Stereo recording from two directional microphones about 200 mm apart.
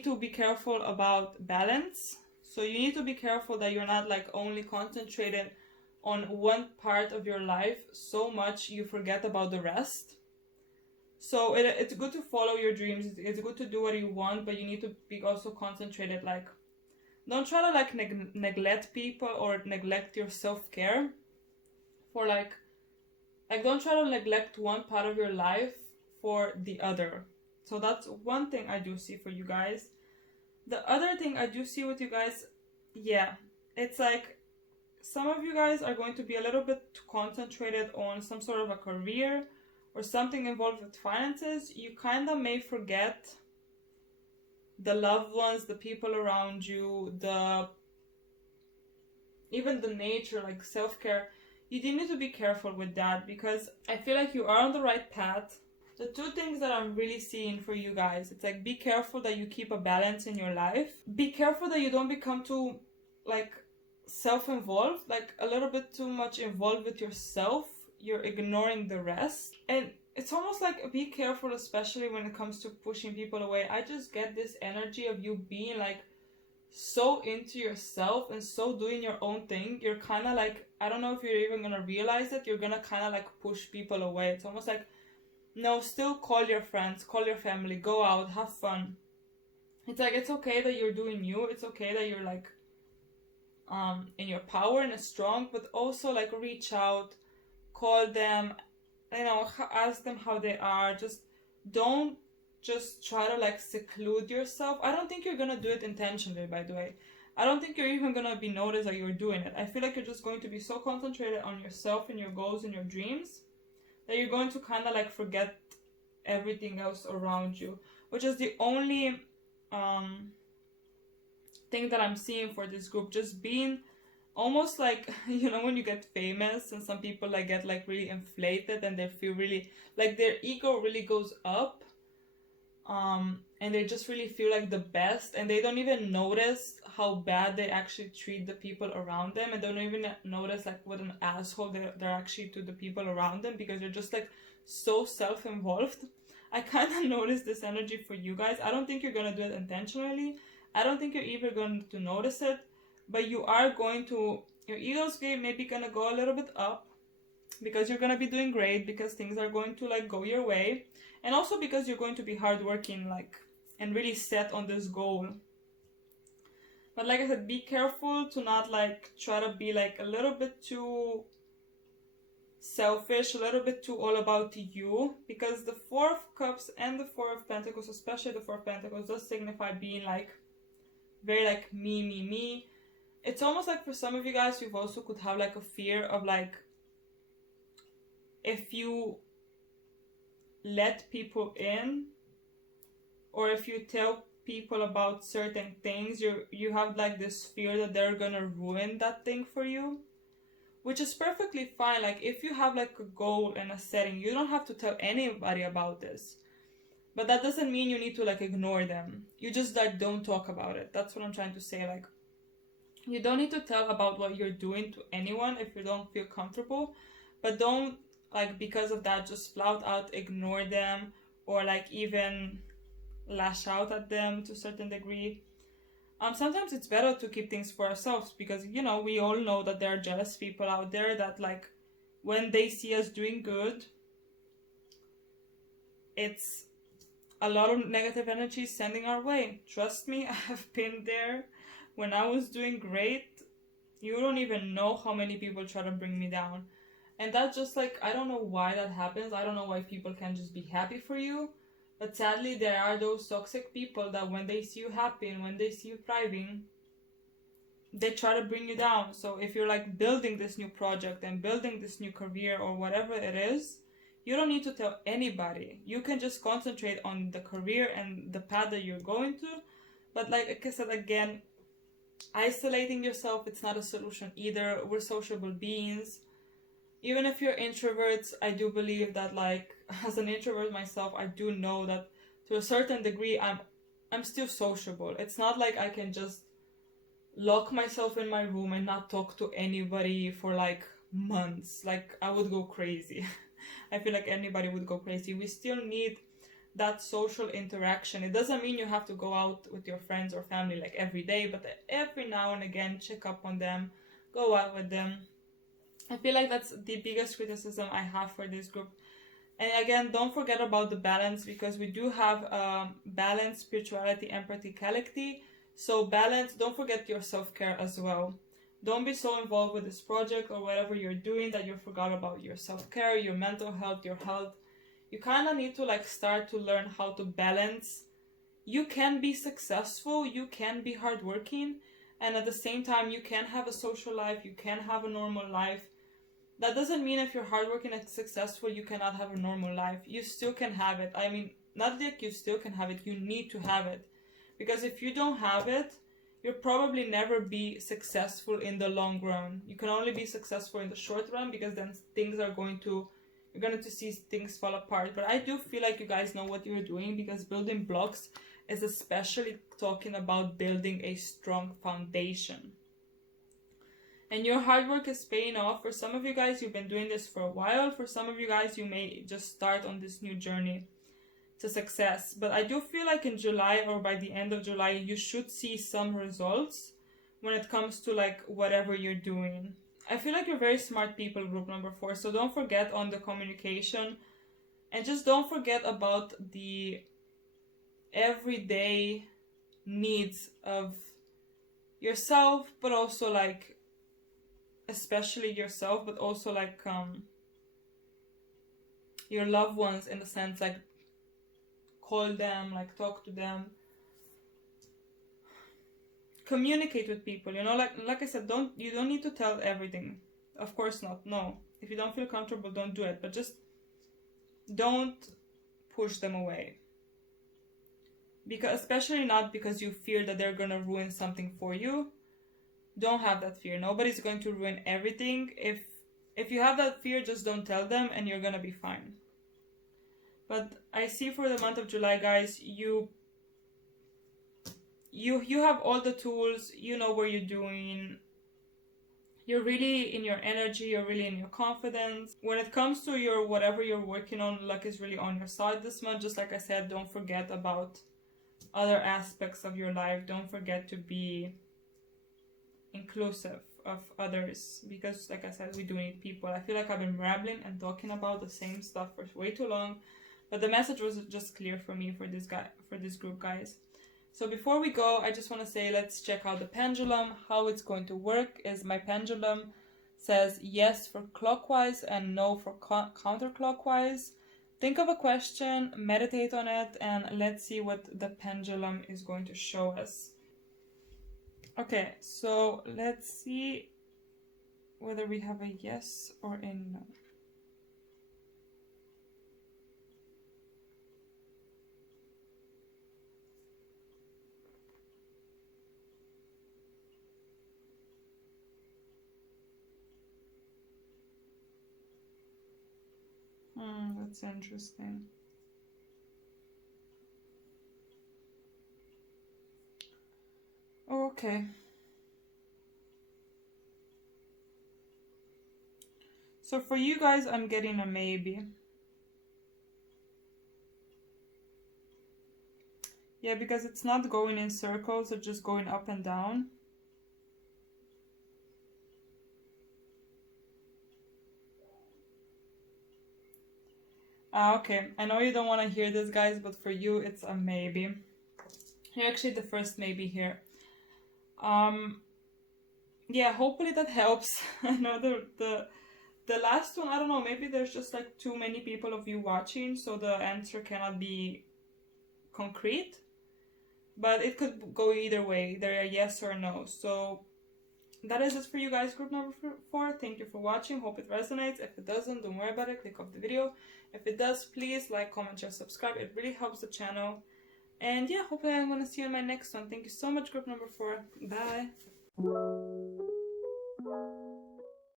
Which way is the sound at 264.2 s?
35° left (ahead or behind).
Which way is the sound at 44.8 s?
40° left (ahead or behind).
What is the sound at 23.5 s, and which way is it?
Speech, 35° left (ahead or behind).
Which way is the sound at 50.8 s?
40° left (ahead or behind).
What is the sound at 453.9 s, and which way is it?
Speech, 40° left (ahead or behind).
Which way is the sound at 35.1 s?
35° left (ahead or behind).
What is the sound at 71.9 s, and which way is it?
Speech, 35° left (ahead or behind).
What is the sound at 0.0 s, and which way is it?
Speech, 40° left (ahead or behind).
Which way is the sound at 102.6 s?
30° left (ahead or behind).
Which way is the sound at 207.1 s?
40° left (ahead or behind).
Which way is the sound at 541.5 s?
35° left (ahead or behind).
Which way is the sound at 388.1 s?
35° left (ahead or behind).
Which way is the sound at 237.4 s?
35° left (ahead or behind).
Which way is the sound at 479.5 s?
35° left (ahead or behind).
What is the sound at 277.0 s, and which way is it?
Speech, 35° left (ahead or behind).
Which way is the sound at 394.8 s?
40° left (ahead or behind).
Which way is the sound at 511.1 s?
30° left (ahead or behind).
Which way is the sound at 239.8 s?
40° left (ahead or behind).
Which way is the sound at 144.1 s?
40° left (ahead or behind).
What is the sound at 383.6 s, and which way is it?
Speech, 40° left (ahead or behind).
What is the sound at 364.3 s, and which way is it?
Speech, 35° left (ahead or behind).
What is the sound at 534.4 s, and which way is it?
Speech, 30° left (ahead or behind).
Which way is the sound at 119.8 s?
40° left (ahead or behind).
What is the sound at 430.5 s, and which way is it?
Speech, 35° left (ahead or behind).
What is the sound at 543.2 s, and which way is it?
Speech, 30° left (ahead or behind).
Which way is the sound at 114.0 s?
35° left (ahead or behind).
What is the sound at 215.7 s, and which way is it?
Speech, 35° left (ahead or behind).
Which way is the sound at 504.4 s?
30° left (ahead or behind).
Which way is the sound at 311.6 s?
35° left (ahead or behind).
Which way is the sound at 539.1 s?
30° left (ahead or behind).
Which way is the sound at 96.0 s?
35° left (ahead or behind).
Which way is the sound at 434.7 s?
15° left (ahead or behind).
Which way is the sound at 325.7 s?
35° left (ahead or behind).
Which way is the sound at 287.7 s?
40° left (ahead or behind).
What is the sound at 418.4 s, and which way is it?
Speech, 40° left (ahead or behind).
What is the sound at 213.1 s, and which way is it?
A woman's voice, 35° left (ahead or behind).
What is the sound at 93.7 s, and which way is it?
Speech, 35° left (ahead or behind).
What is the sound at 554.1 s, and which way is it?
Speech, 35° left (ahead or behind).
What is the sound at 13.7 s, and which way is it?
Speech, 35° left (ahead or behind).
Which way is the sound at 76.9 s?
35° left (ahead or behind).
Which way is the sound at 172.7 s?
35° left (ahead or behind).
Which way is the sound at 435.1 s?
40° left (ahead or behind).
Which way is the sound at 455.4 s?
35° left (ahead or behind).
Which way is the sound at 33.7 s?
40° left (ahead or behind).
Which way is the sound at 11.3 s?
35° left (ahead or behind).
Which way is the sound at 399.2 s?
40° left (ahead or behind).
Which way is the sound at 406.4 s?
40° left (ahead or behind).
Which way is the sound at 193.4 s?
35° left (ahead or behind).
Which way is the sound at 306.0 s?
35° left (ahead or behind).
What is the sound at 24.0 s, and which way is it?
Speech, 40° left (ahead or behind).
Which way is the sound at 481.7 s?
30° left (ahead or behind).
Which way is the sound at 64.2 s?
35° left (ahead or behind).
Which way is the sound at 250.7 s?
35° left (ahead or behind).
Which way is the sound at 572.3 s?
5° left (ahead or behind).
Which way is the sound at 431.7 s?
40° left (ahead or behind).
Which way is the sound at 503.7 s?
30° left (ahead or behind).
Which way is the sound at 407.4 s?
40° left (ahead or behind).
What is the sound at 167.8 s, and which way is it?
Speech, 35° left (ahead or behind).